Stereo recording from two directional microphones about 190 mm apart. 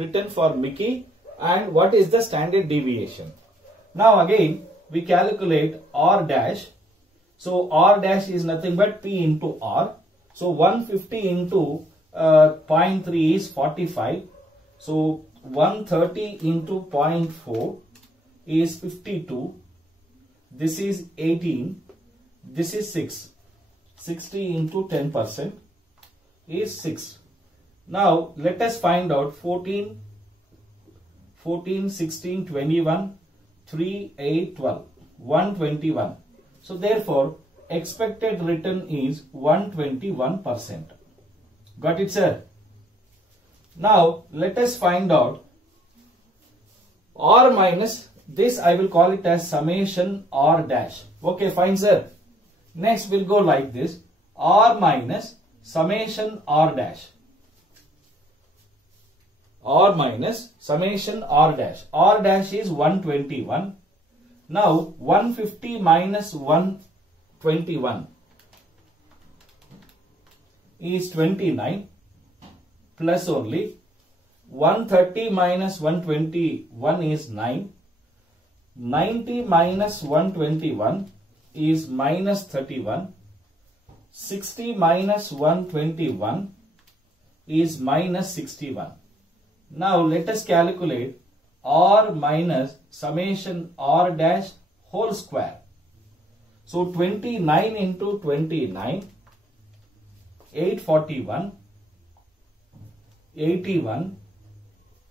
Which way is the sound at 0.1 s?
30° right (ahead or behind).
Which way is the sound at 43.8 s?
10° right (ahead or behind).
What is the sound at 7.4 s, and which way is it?
Speech, centre (ahead or behind).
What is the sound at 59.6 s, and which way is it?
Speech, 35° right (ahead or behind).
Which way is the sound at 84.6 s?
10° right (ahead or behind).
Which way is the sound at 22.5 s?
Centre (ahead or behind).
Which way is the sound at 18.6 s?
Centre (ahead or behind).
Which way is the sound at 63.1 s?
Centre (ahead or behind).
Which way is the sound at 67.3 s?
15° right (ahead or behind).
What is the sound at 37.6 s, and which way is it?
Speech, 10° right (ahead or behind).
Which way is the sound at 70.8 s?
10° right (ahead or behind).